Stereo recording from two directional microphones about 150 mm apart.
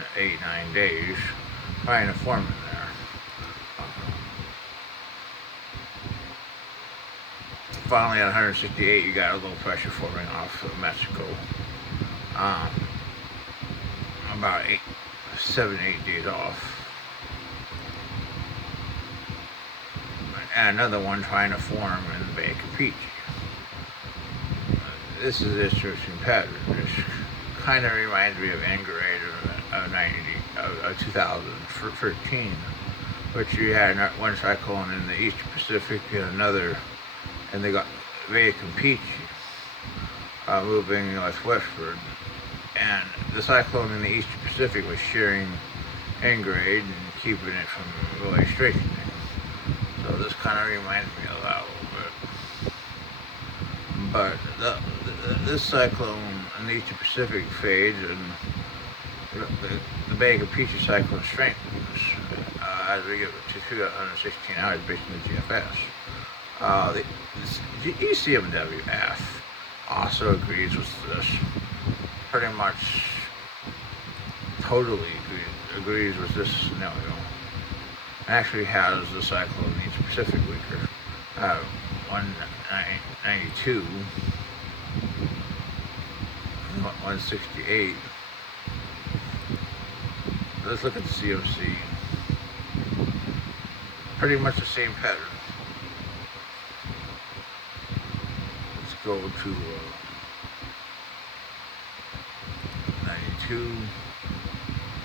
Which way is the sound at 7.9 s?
20° right (ahead or behind).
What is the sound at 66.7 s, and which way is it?
Speech, 20° right (ahead or behind).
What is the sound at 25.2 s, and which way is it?
Speech, 20° right (ahead or behind).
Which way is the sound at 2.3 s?
20° right (ahead or behind).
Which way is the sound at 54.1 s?
20° right (ahead or behind).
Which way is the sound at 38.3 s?
20° right (ahead or behind).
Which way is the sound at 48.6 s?
20° right (ahead or behind).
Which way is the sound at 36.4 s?
20° right (ahead or behind).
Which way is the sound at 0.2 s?
20° right (ahead or behind).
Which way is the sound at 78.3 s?
20° right (ahead or behind).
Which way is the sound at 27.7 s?
20° right (ahead or behind).